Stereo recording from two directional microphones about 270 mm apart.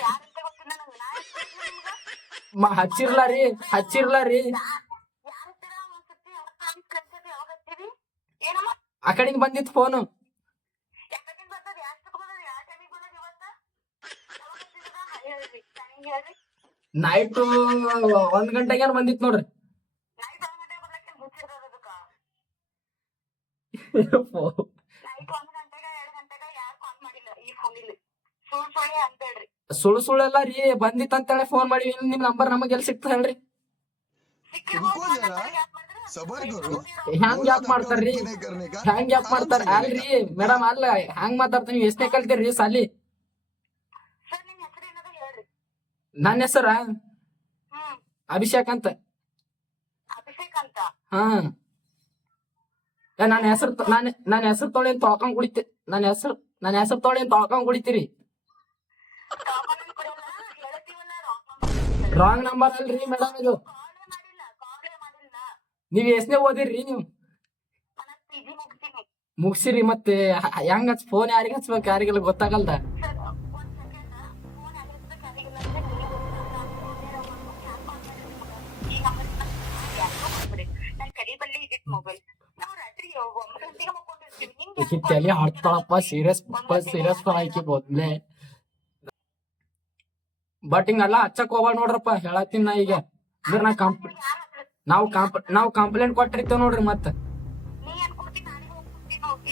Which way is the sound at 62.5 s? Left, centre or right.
Centre.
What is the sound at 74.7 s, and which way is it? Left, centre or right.
Music, centre.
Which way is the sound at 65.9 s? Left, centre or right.
Centre.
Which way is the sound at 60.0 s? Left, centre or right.
Centre.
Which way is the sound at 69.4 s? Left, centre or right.
Centre.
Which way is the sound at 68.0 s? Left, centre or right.
Centre.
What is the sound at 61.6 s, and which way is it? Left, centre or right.
Music, centre.